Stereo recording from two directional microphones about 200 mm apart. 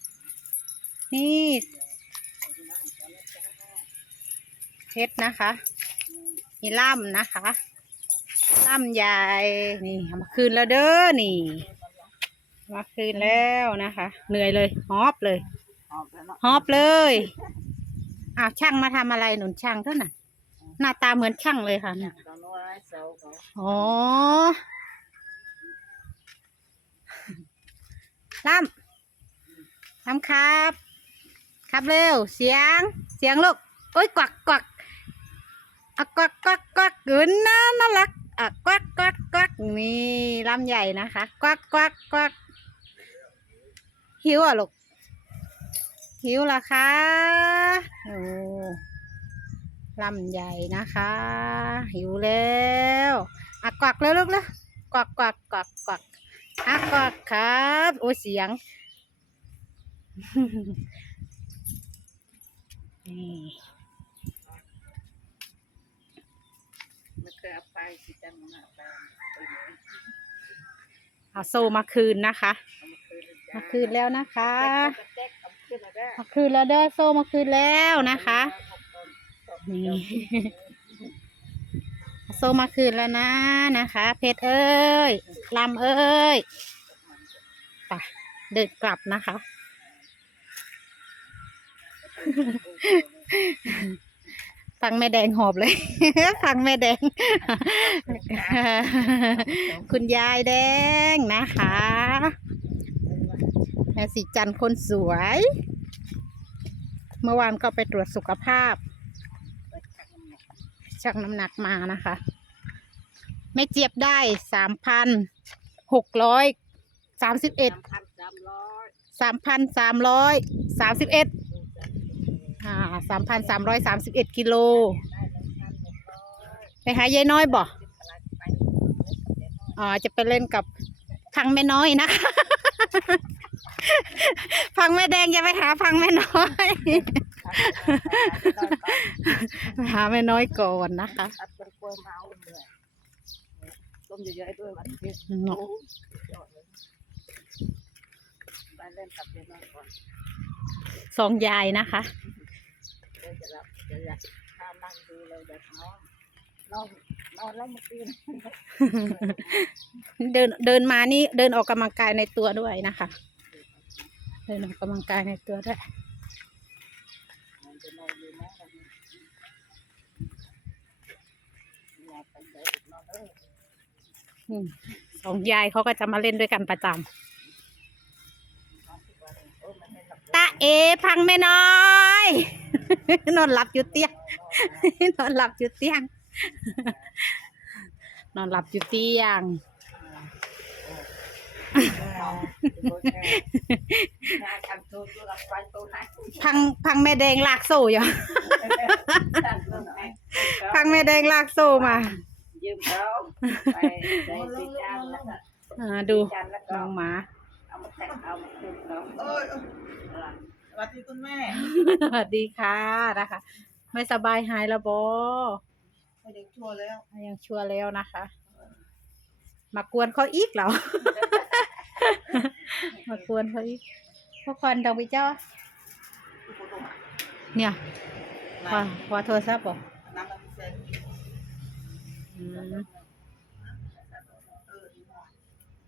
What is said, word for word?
นี่เพชรนะคะนี่ล่ำนะคะล่ำใหญ่นี่มาคืนแล้วเด้อนี่มาคืนแล้วนะคะเหนื่อยเลยฮอบเลยฮอบเลยอ้าวช่างมาทำอะไรหนุนช่างเท่านั้นหน้าตาเหมือนช่างเลยค่ะเนี่ยอ๋อล่ำล่ำครับครับเร็วเสียงเสียงลูกโอ้ยกวักกวักอ่ะกวักกวักกวักเกินน่าน่ารักอ่ะกวักกวักกวักนี่ล่ำใหญ่นะคะกวักกวักกวักหิวอ่ะลูกหิวล่ะคะโอ้ลำใหญ่นะคะหิวแล้วอ่ะกวักแล้วลูกแล้วกวักกวักกวักกวักอ่ะกวักครับโอ้เสียงนี่เอาโซ่มาคืนนะคะมาคืนแล้วนะคะมาคืนแล้วเด้อโซ่มาคืนแล้วนะคะนี่โซ่มาคืนแล้วนะนะคะเพชรเอ้ยลำเอ้ยไปเดินกลับนะคะฟังแม่แดงหอบเลยฟังแม่แดงคุณยายแดงนะคะแม่สีจันทร์คนสวยเมื่อวานก็ไปตรวจสุขภาพชั่งน้ำหนักมานะคะแม่เจี๊ยบได้สามพันหกร้อยสามสิบเอ็ดสามพันสามร้อยสามสิบเอ็ดอ่าสามพันสามร้อยสามสิบเอ็ดกิโลไปหายายน้อยบ่อ๋อจะไปเล่นกับพังแม่น้อยนะคะพังแม่แดงอย่าไปหาพังแม่น้อยหาแม่น้อยก่อนนะคะต้มเยอะๆด้วยวันนี้ไปเล่นกับแม่น้อยก่อนสองยายนะคะจะจะจะข้ามนั่งดูเลยแบบน้องนอนนอนแล้วเมื่อคืนเดินเดินมานี่เดินออกกำลังกายในตัวด้วยนะคะเดินออกกำลังกายในตัวด้วยสองยายเขาก็จะมาเล่นด้วยกันประจำตาเอพังแม่น้อยนอนหลับอยู่เตียงนอนหลับอยู่เตียงนอนหลับอยู่เตียงพังพังแม่แดงลากโซ่อยู่พังแม่แดงลากโซ่มายืมเขาไปสีจันทร์แล้วก็ดูน้องหมาเอามาแต่งเอามาดูเขาสวัสดีคุณแม่สวัสดีค่ะนะคะไม่สบายหายแล้วบอยังชัวร์แล้วยังชัวร์แล้วนะคะมากวนเขาอีกเหรอมากวนเขาอีกพวกคนต้องไปเจ้าเนี่ยว่าว่าโทรศัพท์บอกอืม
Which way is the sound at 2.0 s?
Centre (ahead or behind).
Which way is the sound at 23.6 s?
10° right (ahead or behind).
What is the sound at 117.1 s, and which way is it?
Speech, 15° right (ahead or behind).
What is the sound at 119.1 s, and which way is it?
Speech, 20° right (ahead or behind).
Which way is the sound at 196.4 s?
25° right (ahead or behind).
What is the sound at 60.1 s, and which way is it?
Speech, 10° right (ahead or behind).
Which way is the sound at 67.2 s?
50° left (ahead or behind).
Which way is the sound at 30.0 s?
10° right (ahead or behind).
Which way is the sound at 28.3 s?
5° right (ahead or behind).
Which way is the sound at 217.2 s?
10° right (ahead or behind).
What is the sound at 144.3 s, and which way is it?
Speech, 10° left (ahead or behind).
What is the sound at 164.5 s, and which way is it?
Speech, 20° right (ahead or behind).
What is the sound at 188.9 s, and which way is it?
Speech, 25° right (ahead or behind).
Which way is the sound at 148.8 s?
10° left (ahead or behind).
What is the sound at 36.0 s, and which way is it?
Speech, 10° right (ahead or behind).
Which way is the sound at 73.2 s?
50° left (ahead or behind).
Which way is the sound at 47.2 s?
10° right (ahead or behind).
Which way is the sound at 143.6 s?
5° left (ahead or behind).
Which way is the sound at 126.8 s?
5° right (ahead or behind).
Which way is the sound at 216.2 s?
10° left (ahead or behind).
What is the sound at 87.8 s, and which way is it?
Fowl, 5° right (ahead or behind).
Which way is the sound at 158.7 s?
10° right (ahead or behind).